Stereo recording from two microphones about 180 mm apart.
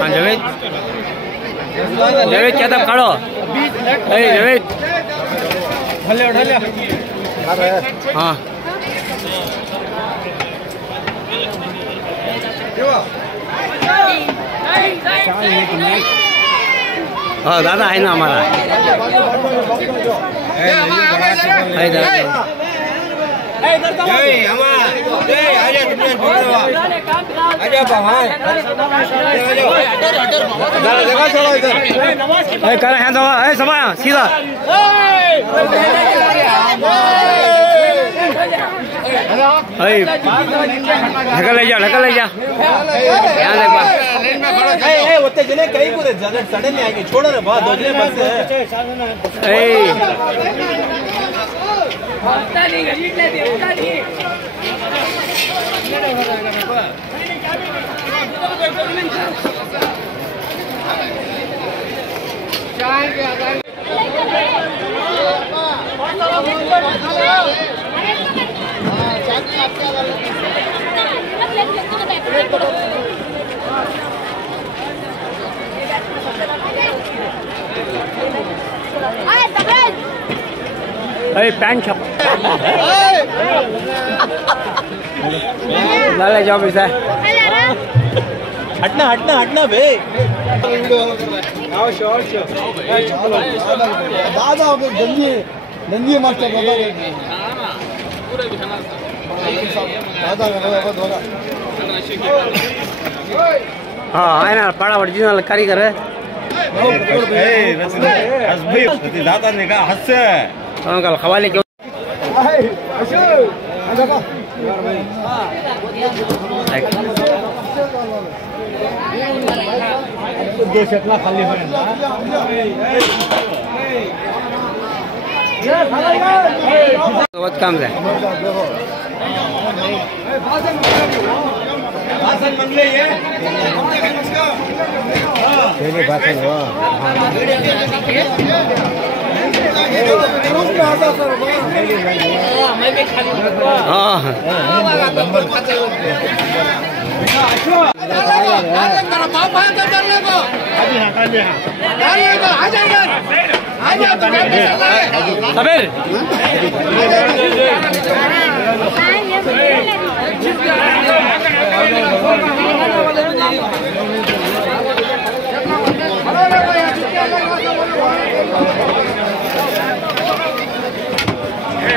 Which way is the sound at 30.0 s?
25° left (ahead or behind).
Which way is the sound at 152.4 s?
40° left (ahead or behind).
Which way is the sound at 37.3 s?
25° left (ahead or behind).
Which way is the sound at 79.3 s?
20° right (ahead or behind).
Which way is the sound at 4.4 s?
Centre (ahead or behind).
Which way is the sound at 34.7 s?
30° left (ahead or behind).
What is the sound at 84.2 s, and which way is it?
Speech, 30° left (ahead or behind).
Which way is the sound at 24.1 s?
80° left.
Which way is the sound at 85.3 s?
40° left (ahead or behind).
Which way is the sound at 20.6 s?
30° left (ahead or behind).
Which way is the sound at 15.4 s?
20° right (ahead or behind).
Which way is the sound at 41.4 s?
10° left (ahead or behind).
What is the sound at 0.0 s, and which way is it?
Speech, 5° left (ahead or behind).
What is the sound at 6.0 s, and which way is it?
Speech, 70° left (ahead or behind).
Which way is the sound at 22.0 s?
30° left (ahead or behind).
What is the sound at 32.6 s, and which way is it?
A man's voice, 20° left (ahead or behind).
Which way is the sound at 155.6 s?
5° right (ahead or behind).